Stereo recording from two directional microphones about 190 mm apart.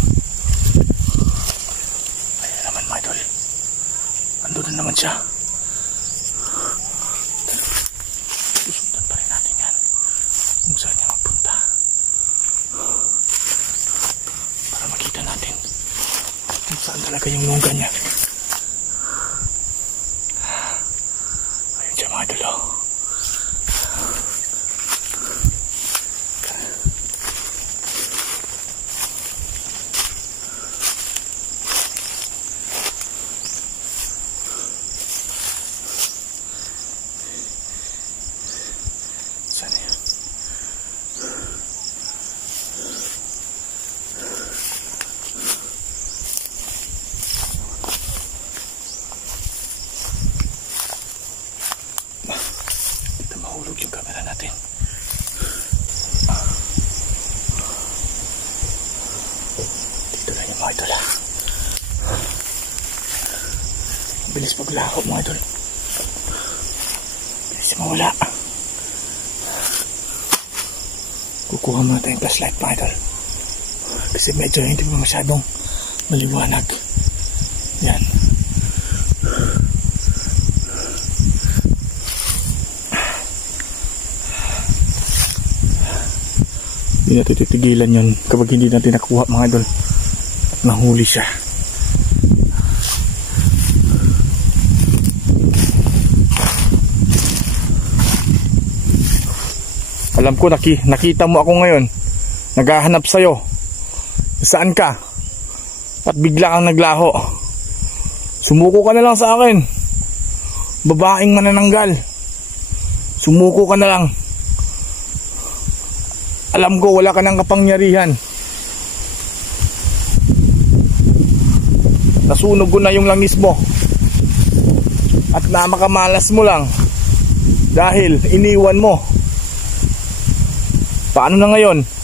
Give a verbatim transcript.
Ayan naman mga idol. Andun na naman siya. Susundan pa rin natin yan. Kung saan niya magpunta. Para makita natin kung saan talaga yung lungga niya. Ayun siya mga idol. Yung camera natin. Dito na yung mga idol. Bilis paglaho mga idol. Bilis mawala. Kukuha muna tayong flashlight mga idol. Kasi medyo hindi pa masyadong maliwanag. Yan. Hindi natin titigilan yun kapag hindi natin nakuha mga idol at nahuli siya. Alam ko naki, nakita mo ako ngayon, naghahanap sa'yo. Saan ka? At bigla kang naglaho. Sumuko ka na lang sa akin, babaeng manananggal. Sumuko ka na lang. Alam ko wala ka ng kapangyarihan. Nasunog ko na yung langis mo. At namakamalas mo lang dahil iniwan mo. Paano na ngayon?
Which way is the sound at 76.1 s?
30° left (ahead or behind).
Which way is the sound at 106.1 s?
10° left (ahead or behind).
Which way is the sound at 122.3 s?
5° left (ahead or behind).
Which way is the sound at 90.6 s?
15° left (ahead or behind).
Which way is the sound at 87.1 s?
30° left (ahead or behind).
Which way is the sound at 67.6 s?
10° left (ahead or behind).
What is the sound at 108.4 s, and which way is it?
Speech, 10° left (ahead or behind).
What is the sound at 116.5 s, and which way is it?
A man's voice, 10° left (ahead or behind).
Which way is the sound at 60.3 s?
25° left (ahead or behind).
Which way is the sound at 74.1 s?
15° left (ahead or behind).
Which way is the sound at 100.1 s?
10° left (ahead or behind).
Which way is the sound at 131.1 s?
10° left (ahead or behind).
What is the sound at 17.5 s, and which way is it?
Dog, 5° left (ahead or behind).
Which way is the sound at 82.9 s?
10° left (ahead or behind).